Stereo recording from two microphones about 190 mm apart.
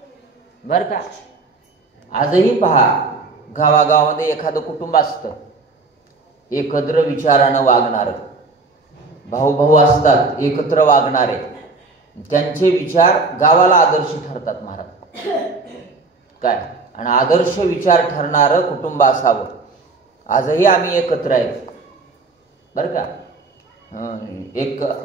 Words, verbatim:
बरं का. आजही पहा, गावागावामध्ये एखादं कुटुंब असतं एकत्र विचारानं वागणारं, भाऊ भाऊ असतात एकत्र वागणारे, त्यांचे विचार गावाला आदर्श ठरतात महाराज. काय आणि आदर्श विचार ठरणारं कुटुंब असावं. आजही आम्ही एकत्र आहेत बरं का. एक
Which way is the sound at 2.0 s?
45° left (ahead or behind).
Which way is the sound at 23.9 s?
40° left (ahead or behind).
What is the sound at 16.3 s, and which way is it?
A man's voice, 45° left (ahead or behind).